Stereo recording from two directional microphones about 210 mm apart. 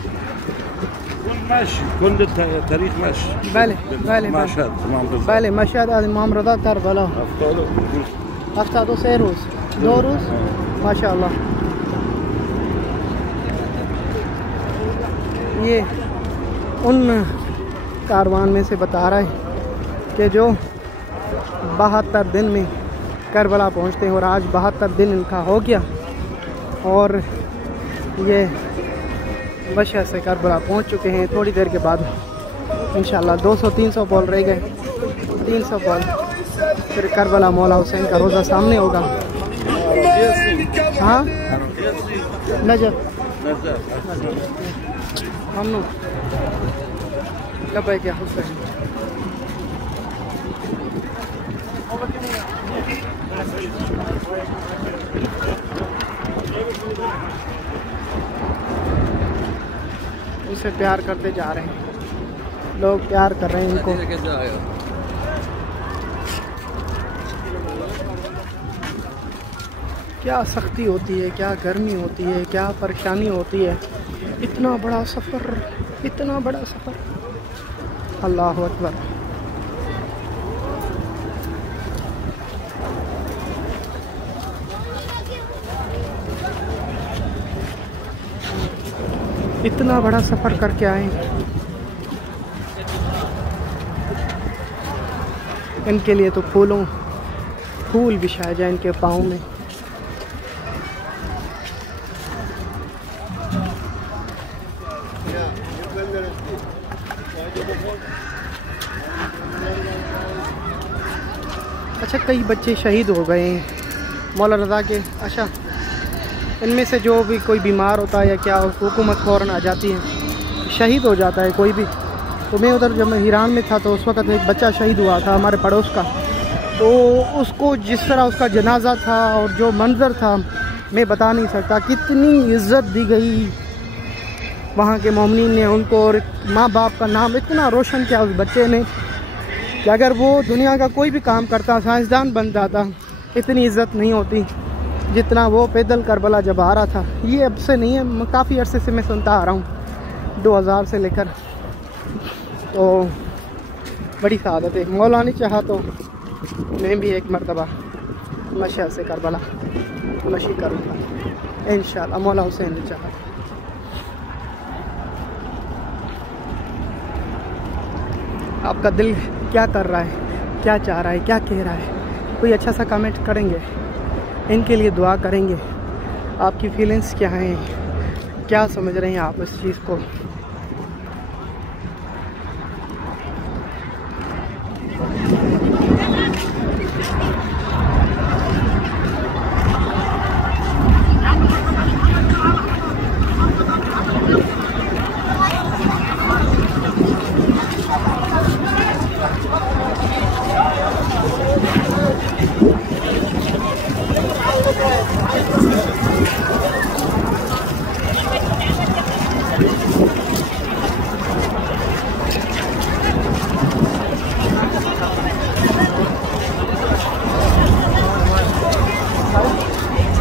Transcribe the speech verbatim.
ماشي كل التاريخ ماشي. بله بله مشهد امام رضا. بله مشهد از امام رضا کربلا. هفتاد و سه روز. دو روز. ماشاءالله. ये उन कारवान में से बता रहा है कि जो बहत्तर दिन में करबला पहुंचते हैं और आज बहत्तर दिन इनका हो गया और ये बशर से करबला पहुंच चुके हैं। थोड़ी देर के बाद इंशाल्लाह दो सौ तीन सौ बॉल रह गए, तीन सौ बॉल फिर करबला मौला हुसैन का रोज़ा सामने होगा। हाँ नजर हम कब है क्या हुसैन उसे प्यार करते जा रहे हैं लोग, प्यार कर रहे हैं इनको। क्या सख्ती होती है, क्या गर्मी होती है, क्या परेशानी होती है। इतना बड़ा सफ़र, इतना बड़ा सफ़र। अल्लाह अकबर। इतना बड़ा सफ़र करके आए। इनके लिए तो फूलों फूल बिछाए जाए इनके पाँव में। अच्छा कई बच्चे शहीद हो गए हैं मौला रज़ा के। अच्छा इनमें से जो भी कोई बीमार होता है या क्या हुकूमत फ़ौरन आ जाती है, शहीद हो जाता है कोई भी। तो मैं उधर जब मैं ईरान में था तो उस वक़्त एक बच्चा शहीद हुआ था हमारे पड़ोस का। तो उसको जिस तरह उसका जनाजा था और जो मंज़र था मैं बता नहीं सकता। कितनी इज़्ज़त दी गई वहाँ के मोमिनीन ने उनको, और माँ बाप का नाम इतना रोशन किया उस बच्चे ने कि अगर वो दुनिया का कोई भी काम करता, साइंसदान बन जाता, इतनी इज़्ज़त नहीं होती जितना वो पैदल करबला जब आ रहा था। ये अब से नहीं है, काफ़ी अरसे से मैं सुनता आ रहा हूँ, दो हज़ार से लेकर। तो बड़ी सआदत है। मौला ने चाहा तो मैं भी एक मरतबा मशहद से करबला मशी करूँगा इंशाअल्लाह, मौला हुसैन ने चाहा। आपका दिल क्या कर रहा है, क्या चाह रहा है, क्या कह रहा है? कोई अच्छा सा कमेंट करेंगे, इनके लिए दुआ करेंगे। आपकी फीलिंग्स क्या हैं, क्या समझ रहे हैं आप इस चीज़ को?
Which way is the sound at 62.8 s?
15° left (ahead or behind).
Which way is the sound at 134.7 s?
10° left (ahead or behind).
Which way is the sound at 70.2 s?
10° right (ahead or behind).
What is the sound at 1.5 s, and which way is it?
Speech, 50° left (ahead or behind).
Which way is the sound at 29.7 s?
10° left (ahead or behind).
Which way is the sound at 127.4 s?
Centre (ahead or behind).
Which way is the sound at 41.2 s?
55° left (ahead or behind).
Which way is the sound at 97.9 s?
5° left (ahead or behind).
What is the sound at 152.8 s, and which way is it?
Speech, 15° left (ahead or behind).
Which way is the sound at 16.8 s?
10° left (ahead or behind).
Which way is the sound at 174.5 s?
10° left (ahead or behind).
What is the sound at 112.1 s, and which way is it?
Speech, 5° right (ahead or behind).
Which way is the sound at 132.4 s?
15° left (ahead or behind).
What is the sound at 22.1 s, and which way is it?
Speech, 15° left (ahead or behind).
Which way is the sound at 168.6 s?
5° left (ahead or behind).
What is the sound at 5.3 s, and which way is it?
Speech, 10° left (ahead or behind).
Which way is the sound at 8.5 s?
20° left (ahead or behind).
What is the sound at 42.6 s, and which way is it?
Speech, 40° left (ahead or behind).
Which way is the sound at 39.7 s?
40° left (ahead or behind).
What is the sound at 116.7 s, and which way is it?
Speech, 5° right (ahead or behind).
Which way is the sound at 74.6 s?
Centre (ahead or behind).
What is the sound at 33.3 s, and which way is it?
Speech, 15° left (ahead or behind).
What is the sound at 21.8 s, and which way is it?
Speech, 10° left (ahead or behind).